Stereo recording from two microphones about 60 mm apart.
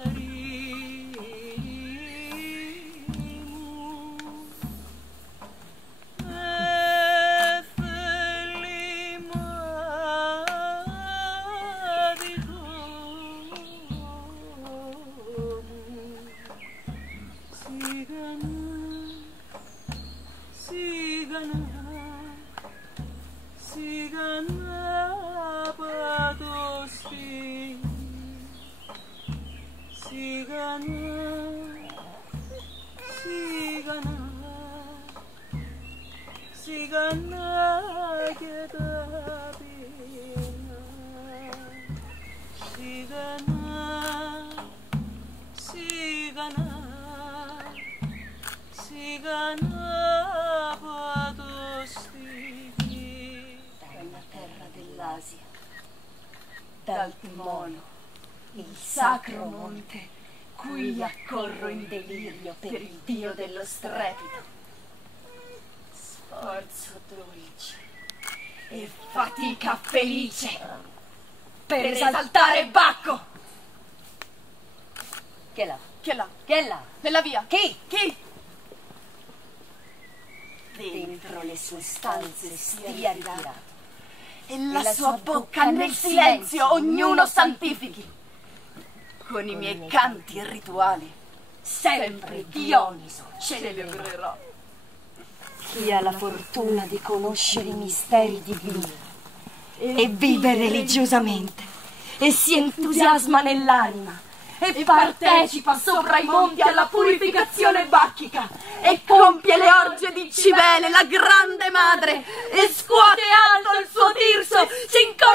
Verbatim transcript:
Dal Timono, il sacro monte, cui accorro in delirio per il dio dello strepito. Sforzo dolce e fatica felice per esaltare Bacco. Che là? Che là? Che là? Nella via. Chi? Chi? Dentro le sue stanze stia ritirato. E la, la sua bocca nel silenzio ognuno santifichi. Con i miei canti e rituali sempre Dioniso celebrerò. Chi ha la fortuna di conoscere i misteri divini e vive religiosamente e si entusiasma nell'anima e partecipa sopra i monti alla purificazione bacchica e compie le orge di Cibele, la grande madre, e scuote alto il suo tirso, si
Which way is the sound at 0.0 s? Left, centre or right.
Centre.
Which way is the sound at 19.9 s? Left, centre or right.
Right.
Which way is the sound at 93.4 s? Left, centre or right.
Centre.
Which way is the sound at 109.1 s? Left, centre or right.
Centre.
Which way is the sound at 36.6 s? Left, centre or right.
Right.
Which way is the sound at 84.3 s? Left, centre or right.
Centre.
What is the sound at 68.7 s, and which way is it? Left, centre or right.
Speech, centre.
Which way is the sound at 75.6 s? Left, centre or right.
Centre.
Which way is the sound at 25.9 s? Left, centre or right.
Right.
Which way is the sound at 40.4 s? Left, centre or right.
Right.